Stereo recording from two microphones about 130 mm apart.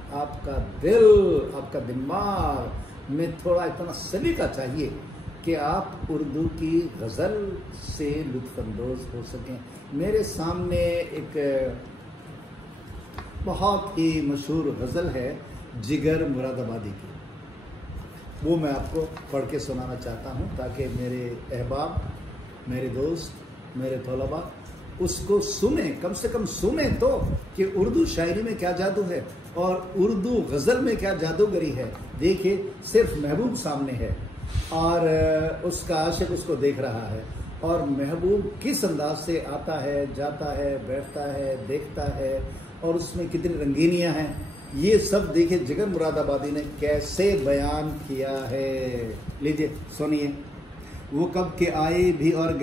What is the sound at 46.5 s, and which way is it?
Speech, 5° right (ahead or behind).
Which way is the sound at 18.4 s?
15° right (ahead or behind).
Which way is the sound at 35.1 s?
15° right (ahead or behind).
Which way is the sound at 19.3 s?
5° right (ahead or behind).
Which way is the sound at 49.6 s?
15° right (ahead or behind).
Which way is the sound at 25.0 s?
10° right (ahead or behind).